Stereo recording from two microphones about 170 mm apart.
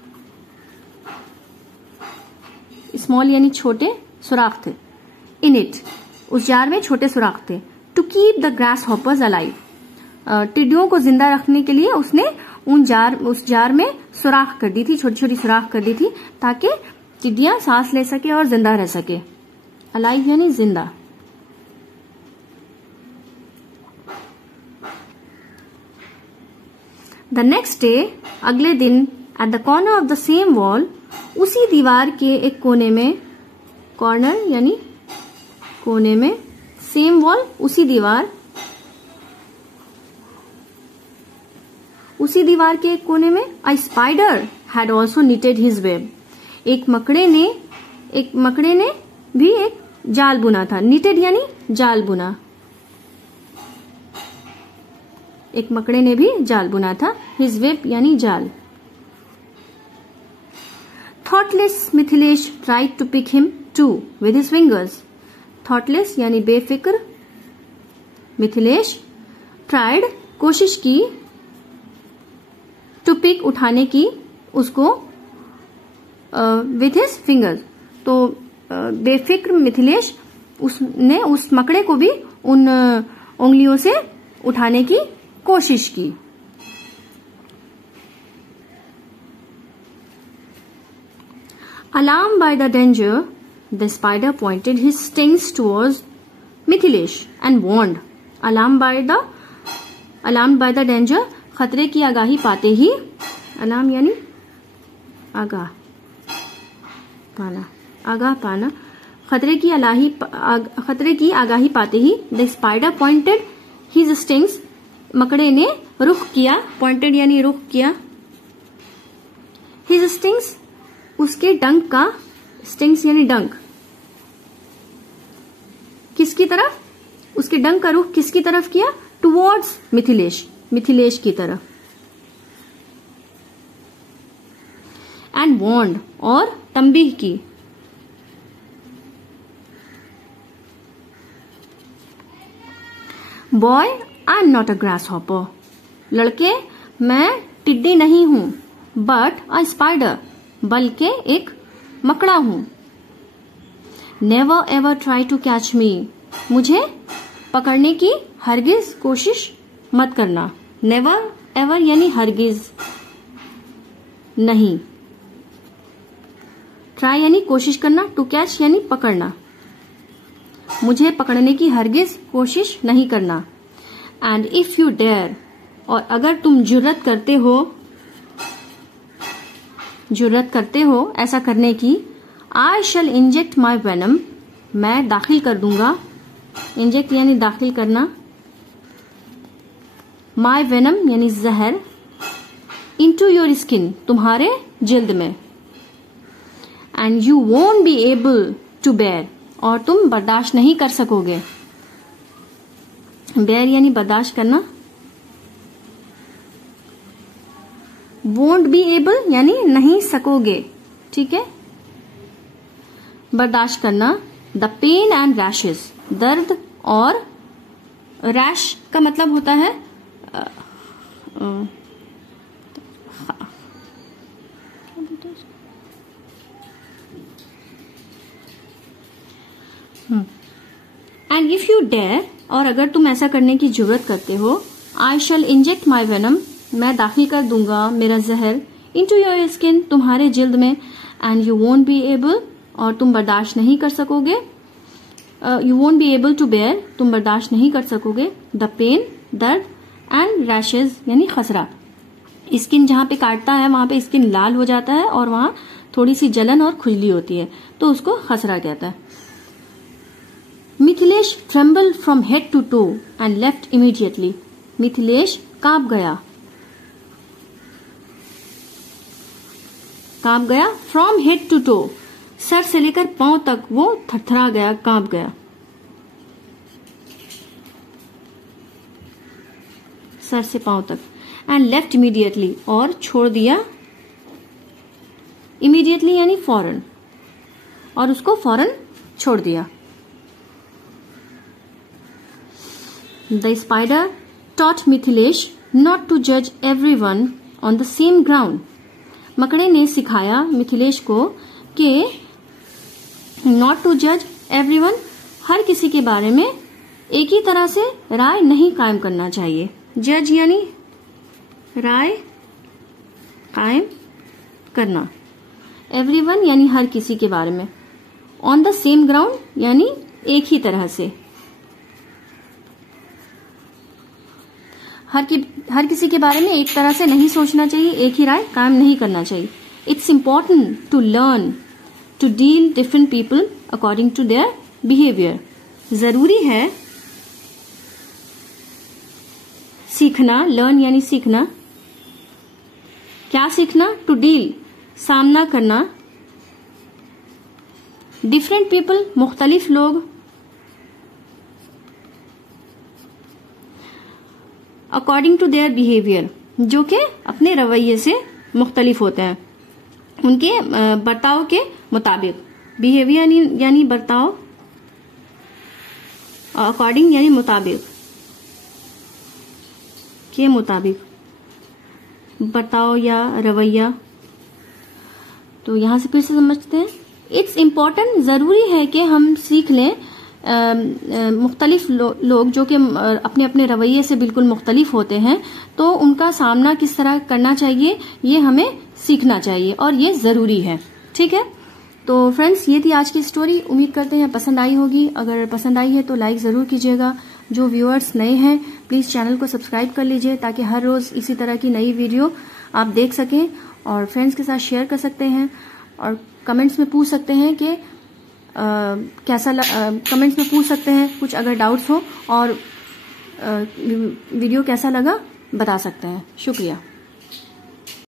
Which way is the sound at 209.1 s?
20° left (ahead or behind).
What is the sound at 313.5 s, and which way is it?
Speech, 50° left (ahead or behind).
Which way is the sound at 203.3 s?
30° left (ahead or behind).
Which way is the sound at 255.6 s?
30° left (ahead or behind).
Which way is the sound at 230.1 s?
30° left (ahead or behind).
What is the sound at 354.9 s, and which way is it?
A woman's voice, 40° left (ahead or behind).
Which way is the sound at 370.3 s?
40° left (ahead or behind).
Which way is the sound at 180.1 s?
30° left (ahead or behind).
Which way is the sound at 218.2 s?
35° left (ahead or behind).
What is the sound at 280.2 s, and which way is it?
A woman's voice, 35° left (ahead or behind).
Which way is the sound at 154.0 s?
25° left (ahead or behind).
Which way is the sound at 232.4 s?
35° left (ahead or behind).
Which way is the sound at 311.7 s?
50° left (ahead or behind).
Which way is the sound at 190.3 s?
25° left (ahead or behind).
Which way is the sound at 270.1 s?
30° left (ahead or behind).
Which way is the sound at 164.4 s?
30° left (ahead or behind).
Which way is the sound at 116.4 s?
40° left (ahead or behind).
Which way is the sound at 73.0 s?
20° left (ahead or behind).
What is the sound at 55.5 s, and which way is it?
A woman's voice, 20° left (ahead or behind).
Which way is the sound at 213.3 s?
25° left (ahead or behind).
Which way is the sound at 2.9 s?
30° left (ahead or behind).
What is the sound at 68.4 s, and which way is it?
A woman's voice, 20° left (ahead or behind).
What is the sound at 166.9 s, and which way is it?
Speech, 25° left (ahead or behind).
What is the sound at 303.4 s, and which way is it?
A woman's voice, 30° left (ahead or behind).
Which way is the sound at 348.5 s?
30° left (ahead or behind).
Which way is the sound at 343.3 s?
35° left (ahead or behind).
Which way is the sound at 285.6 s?
35° left (ahead or behind).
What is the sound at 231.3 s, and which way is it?
A woman's voice, 35° left (ahead or behind).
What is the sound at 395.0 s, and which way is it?
A woman's voice, 25° left (ahead or behind).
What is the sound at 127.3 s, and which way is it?
Speech, 20° left (ahead or behind).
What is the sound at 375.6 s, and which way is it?
A woman's voice, 30° left (ahead or behind).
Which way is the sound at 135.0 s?
25° left (ahead or behind).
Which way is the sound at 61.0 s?
15° left (ahead or behind).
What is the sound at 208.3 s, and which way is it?
Speech, 20° left (ahead or behind).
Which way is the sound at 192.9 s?
25° left (ahead or behind).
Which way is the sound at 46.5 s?
20° left (ahead or behind).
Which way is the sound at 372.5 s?
40° left (ahead or behind).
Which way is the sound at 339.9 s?
40° left (ahead or behind).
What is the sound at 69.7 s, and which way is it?
A woman's voice, 20° left (ahead or behind).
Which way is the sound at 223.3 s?
45° left (ahead or behind).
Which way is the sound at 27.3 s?
15° left (ahead or behind).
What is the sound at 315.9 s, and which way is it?
A woman's voice, 25° left (ahead or behind).